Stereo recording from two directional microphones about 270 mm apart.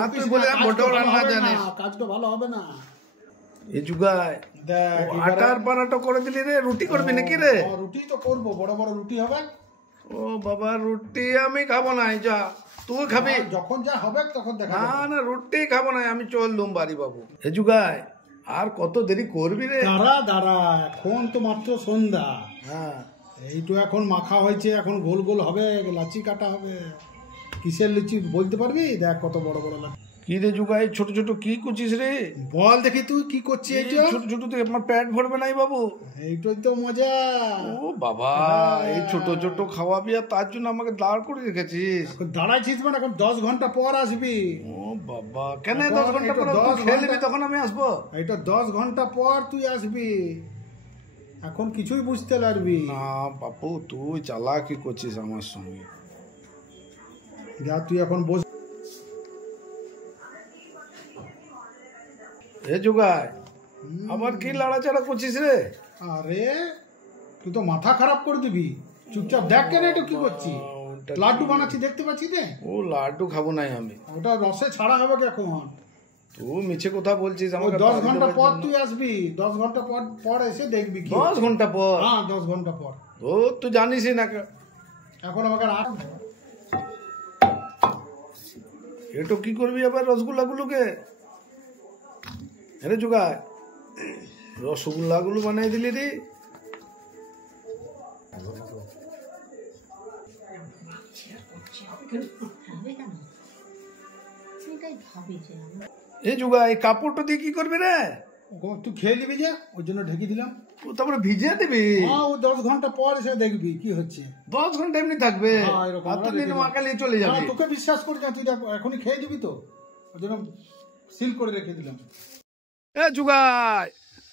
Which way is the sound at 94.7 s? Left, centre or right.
Centre.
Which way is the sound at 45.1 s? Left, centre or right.
Centre.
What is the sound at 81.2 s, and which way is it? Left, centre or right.
Speech, centre.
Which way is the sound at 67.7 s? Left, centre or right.
Left.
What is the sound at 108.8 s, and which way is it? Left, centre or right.
A man's voice, left.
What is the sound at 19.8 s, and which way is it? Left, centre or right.
Speech, left.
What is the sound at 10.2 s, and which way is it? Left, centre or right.
Speech, centre.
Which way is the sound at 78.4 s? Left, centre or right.
Left.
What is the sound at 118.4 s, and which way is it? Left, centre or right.
A man's voice, left.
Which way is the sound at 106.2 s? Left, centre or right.
Centre.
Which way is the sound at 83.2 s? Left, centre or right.
Centre.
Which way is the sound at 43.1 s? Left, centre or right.
Left.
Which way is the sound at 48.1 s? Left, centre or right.
Left.